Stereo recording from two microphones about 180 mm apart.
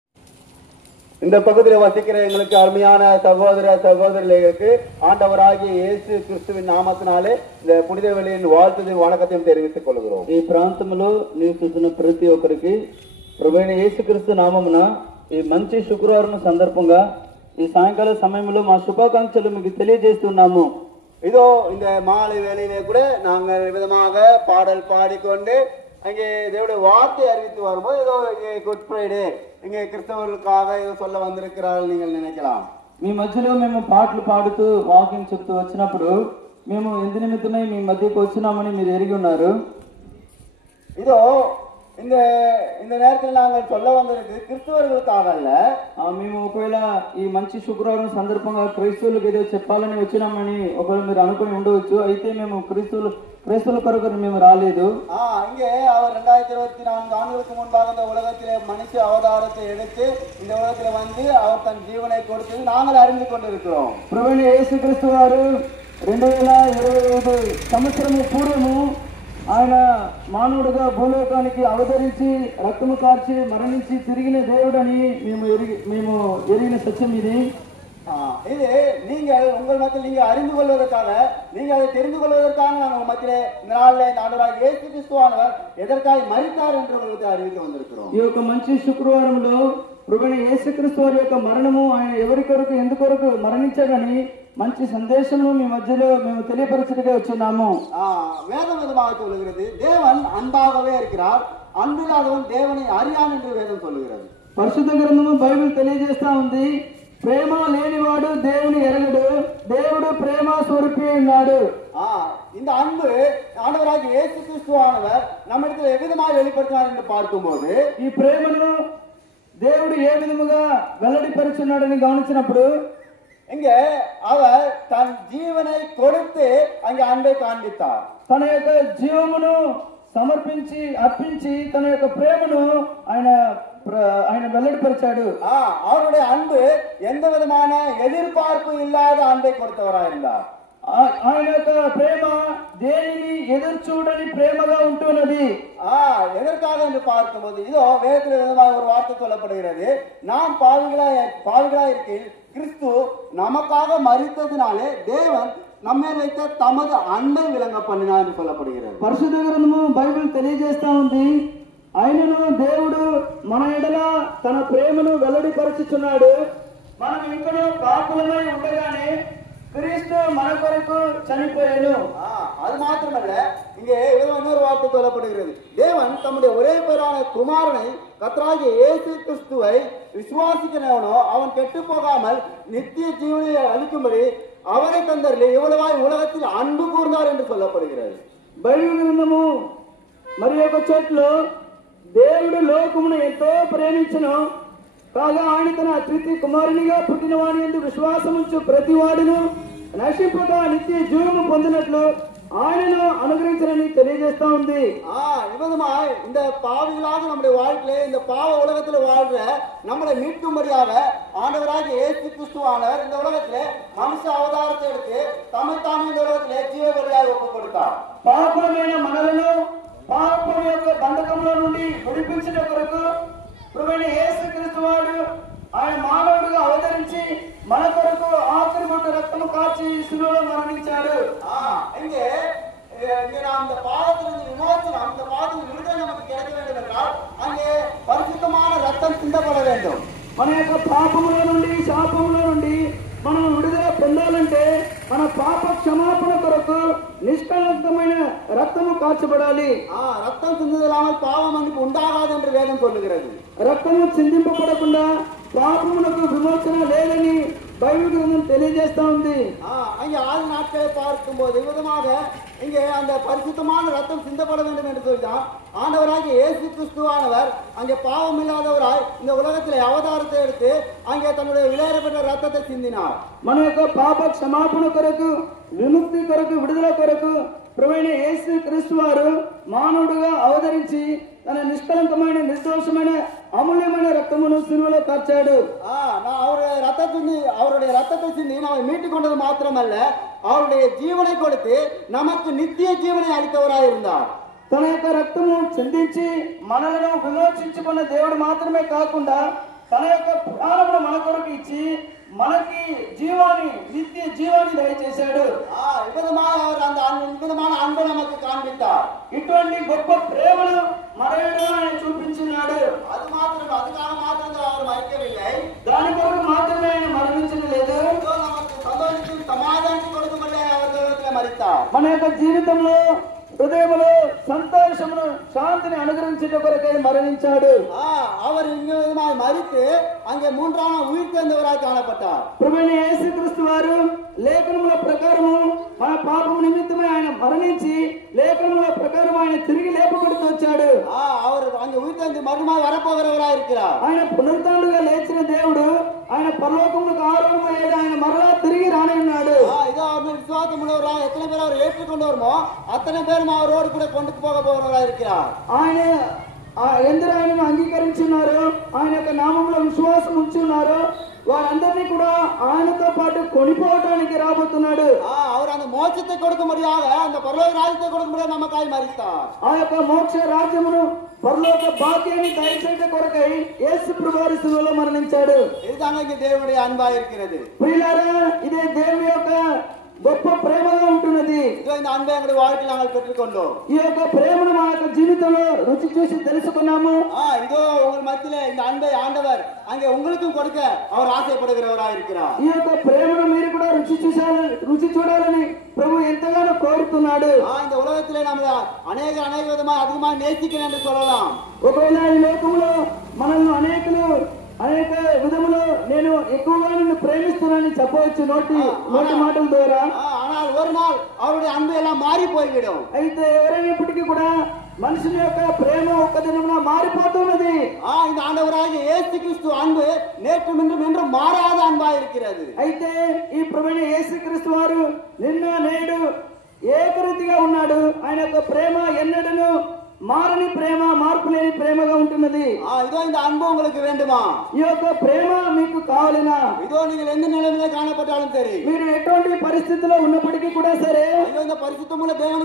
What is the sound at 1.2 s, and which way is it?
Speech, 50° right (ahead or behind).